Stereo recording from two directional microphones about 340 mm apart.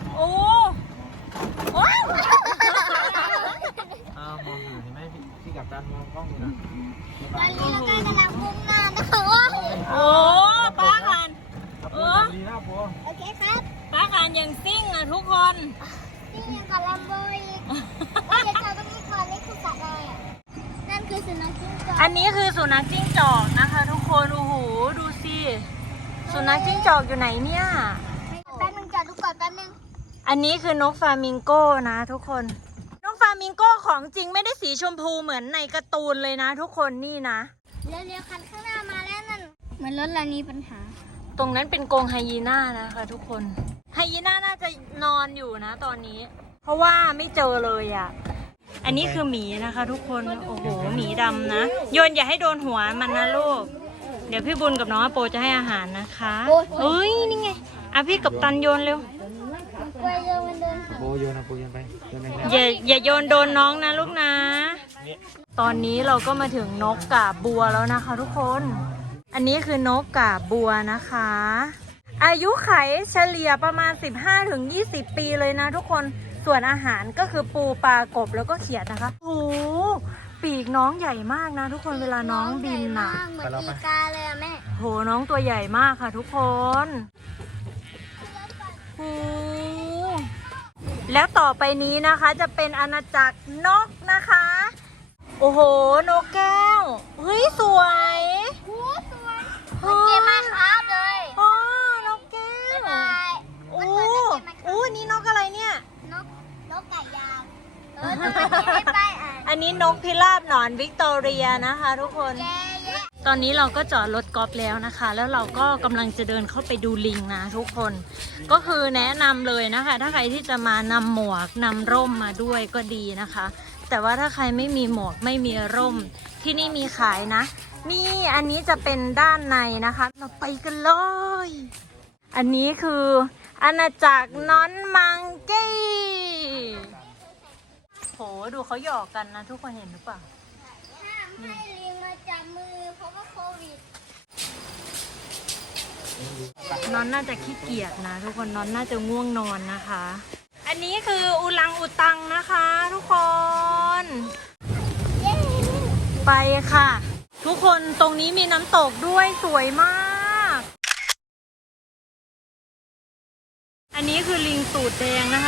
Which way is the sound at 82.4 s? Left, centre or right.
Centre.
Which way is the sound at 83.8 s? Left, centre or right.
Centre.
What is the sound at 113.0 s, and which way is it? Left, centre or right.
Speech, centre.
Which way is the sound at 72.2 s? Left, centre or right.
Centre.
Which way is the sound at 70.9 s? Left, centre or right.
Centre.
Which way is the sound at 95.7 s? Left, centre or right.
Centre.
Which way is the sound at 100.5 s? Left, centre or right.
Centre.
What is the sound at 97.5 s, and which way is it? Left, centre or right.
A child's voice, centre.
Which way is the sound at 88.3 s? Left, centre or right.
Centre.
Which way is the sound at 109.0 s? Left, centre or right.
Centre.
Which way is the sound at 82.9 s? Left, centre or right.
Centre.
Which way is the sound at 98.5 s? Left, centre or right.
Centre.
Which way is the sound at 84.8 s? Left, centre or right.
Centre.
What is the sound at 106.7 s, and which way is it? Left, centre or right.
Vehicle, centre.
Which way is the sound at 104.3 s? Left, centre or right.
Centre.